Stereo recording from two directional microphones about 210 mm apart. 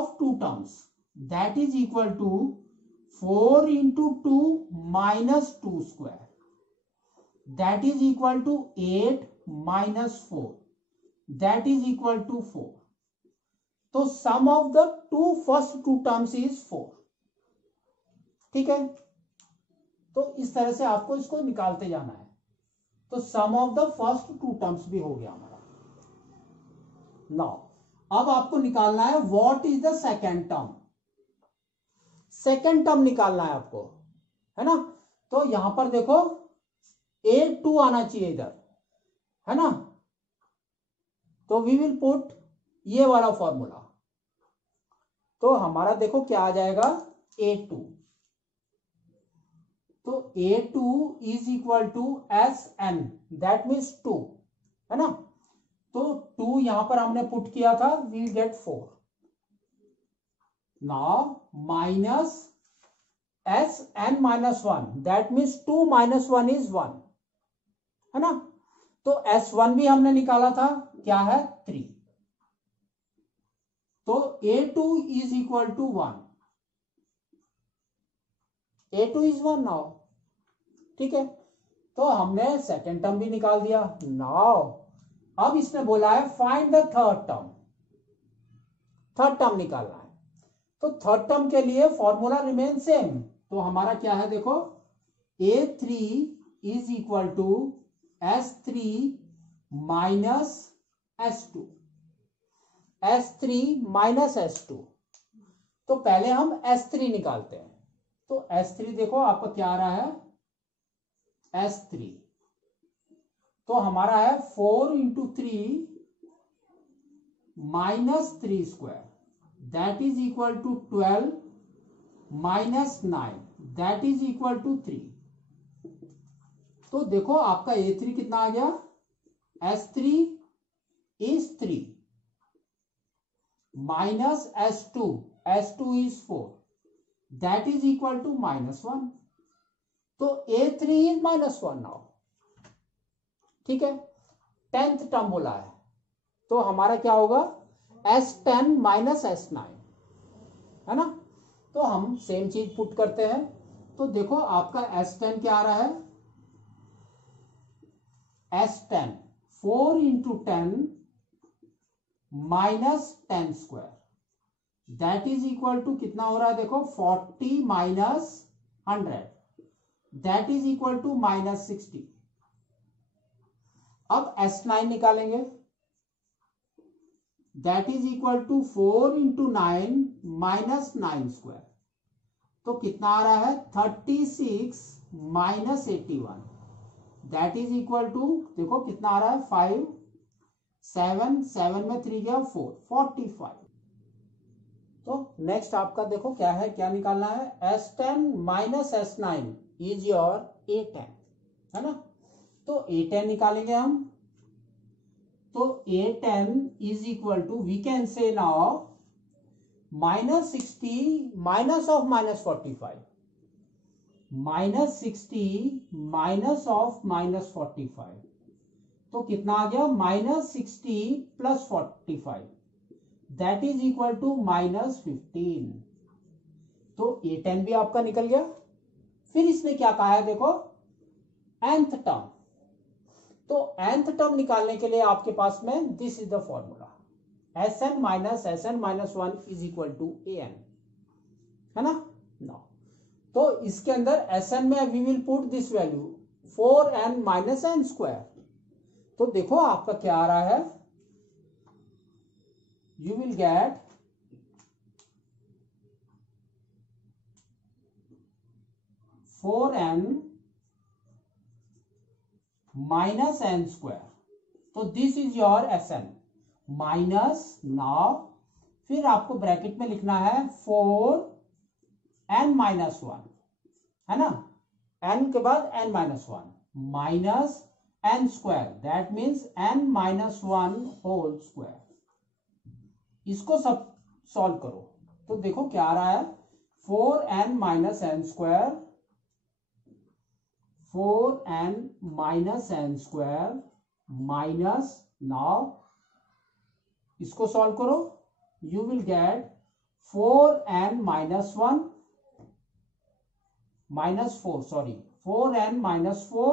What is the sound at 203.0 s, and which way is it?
Speech, 15° left (ahead or behind).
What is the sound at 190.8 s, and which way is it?
Speech, 15° left (ahead or behind).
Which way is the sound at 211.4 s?
20° left (ahead or behind).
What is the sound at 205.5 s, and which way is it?
Speech, centre (ahead or behind).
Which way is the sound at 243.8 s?
10° left (ahead or behind).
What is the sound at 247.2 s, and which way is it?
Speech, 15° left (ahead or behind).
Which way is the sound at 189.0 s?
15° left (ahead or behind).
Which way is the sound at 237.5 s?
10° left (ahead or behind).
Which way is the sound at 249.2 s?
15° left (ahead or behind).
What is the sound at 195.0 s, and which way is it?
A woman's voice, 10° left (ahead or behind).